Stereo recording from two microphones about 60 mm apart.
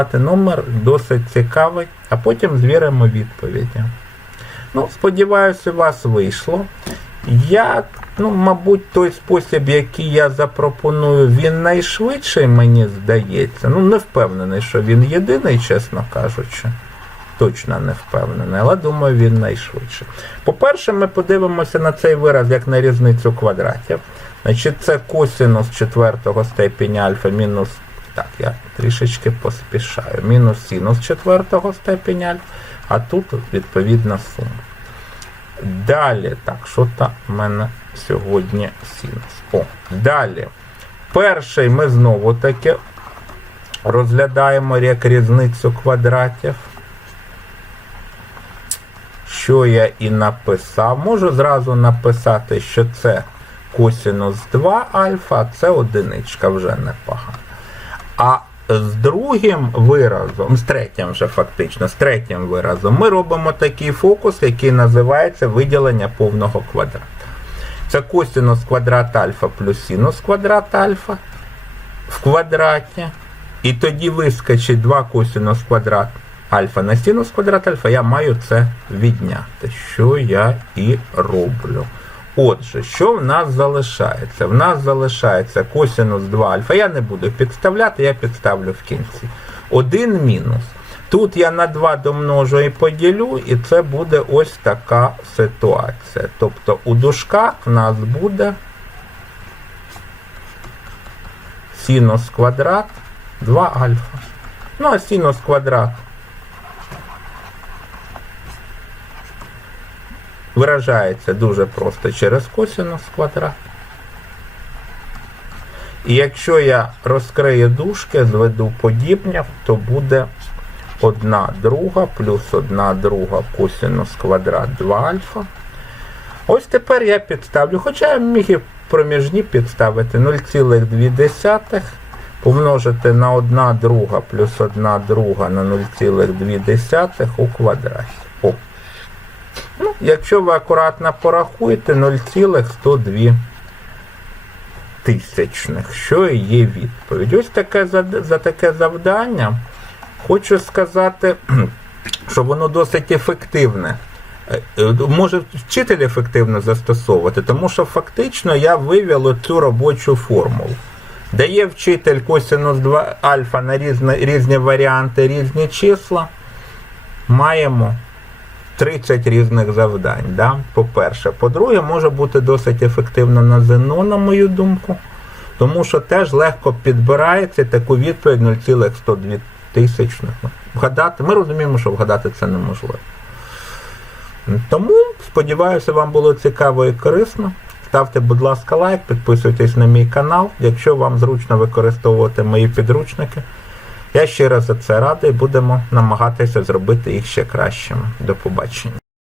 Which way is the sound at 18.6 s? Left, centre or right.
Centre.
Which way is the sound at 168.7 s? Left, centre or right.
Centre.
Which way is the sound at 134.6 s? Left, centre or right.
Centre.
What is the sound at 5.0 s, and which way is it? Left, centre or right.
Speech, centre.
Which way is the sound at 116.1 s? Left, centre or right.
Centre.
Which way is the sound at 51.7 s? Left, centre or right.
Centre.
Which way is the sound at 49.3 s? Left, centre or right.
Centre.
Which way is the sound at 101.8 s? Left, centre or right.
Centre.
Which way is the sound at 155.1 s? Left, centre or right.
Centre.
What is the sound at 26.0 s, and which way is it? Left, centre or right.
Speech, centre.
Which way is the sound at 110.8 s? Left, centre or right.
Centre.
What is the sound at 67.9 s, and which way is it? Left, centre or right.
Speech, centre.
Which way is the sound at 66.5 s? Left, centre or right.
Centre.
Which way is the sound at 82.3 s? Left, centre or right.
Centre.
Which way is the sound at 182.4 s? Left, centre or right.
Right.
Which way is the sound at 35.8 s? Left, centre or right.
Centre.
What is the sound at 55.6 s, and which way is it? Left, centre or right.
Speech, centre.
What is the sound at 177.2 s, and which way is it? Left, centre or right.
A man's voice, centre.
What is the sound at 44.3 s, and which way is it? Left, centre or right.
Speech, centre.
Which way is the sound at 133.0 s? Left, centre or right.
Centre.